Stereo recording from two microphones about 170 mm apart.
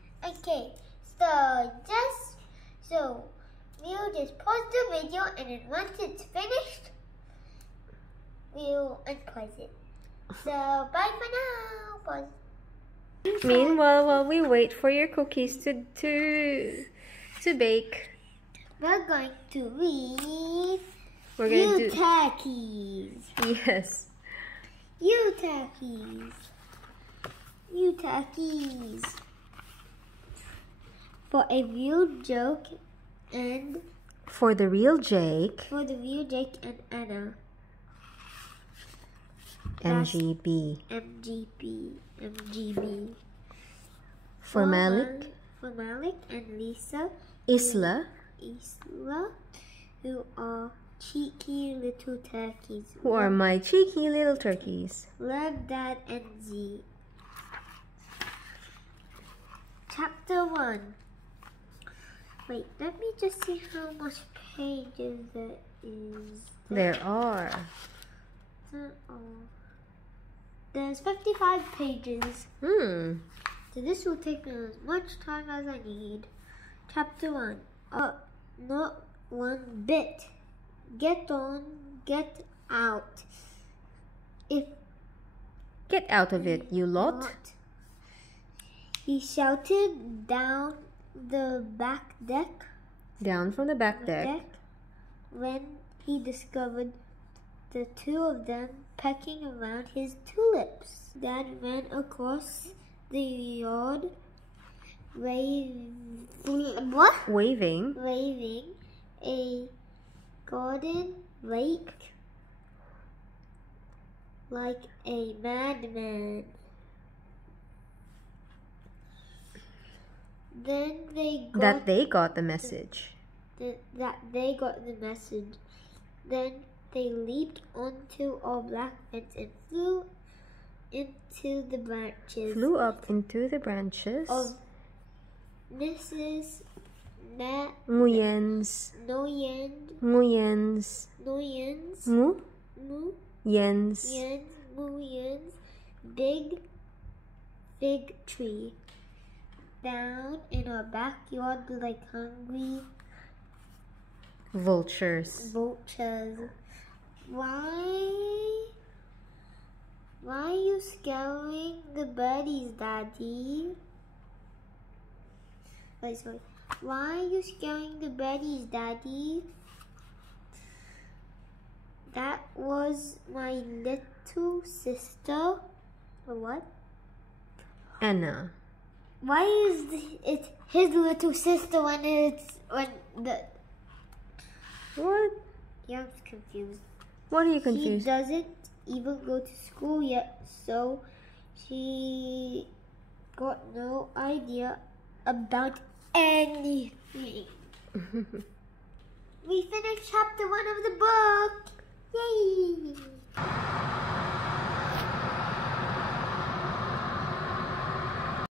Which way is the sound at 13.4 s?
10° right (ahead or behind).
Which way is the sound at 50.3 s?
15° right (ahead or behind).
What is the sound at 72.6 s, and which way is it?
A woman's voice, 20° right (ahead or behind).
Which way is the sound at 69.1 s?
5° right (ahead or behind).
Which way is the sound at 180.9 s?
20° right (ahead or behind).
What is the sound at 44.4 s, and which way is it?
A woman's voice, 20° right (ahead or behind).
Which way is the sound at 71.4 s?
Centre (ahead or behind).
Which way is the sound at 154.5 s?
15° right (ahead or behind).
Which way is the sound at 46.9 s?
20° right (ahead or behind).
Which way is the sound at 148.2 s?
20° right (ahead or behind).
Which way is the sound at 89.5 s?
20° right (ahead or behind).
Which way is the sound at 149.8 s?
10° right (ahead or behind).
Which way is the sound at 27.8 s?
25° right (ahead or behind).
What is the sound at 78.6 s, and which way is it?
A woman's voice, 15° right (ahead or behind).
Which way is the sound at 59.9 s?
15° right (ahead or behind).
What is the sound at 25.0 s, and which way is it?
A child's voice, 50° right (ahead or behind).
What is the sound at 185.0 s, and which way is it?
Music, 10° right (ahead or behind).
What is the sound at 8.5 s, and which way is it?
A child's voice, 5° left (ahead or behind).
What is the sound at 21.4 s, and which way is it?
Speech, 15° right (ahead or behind).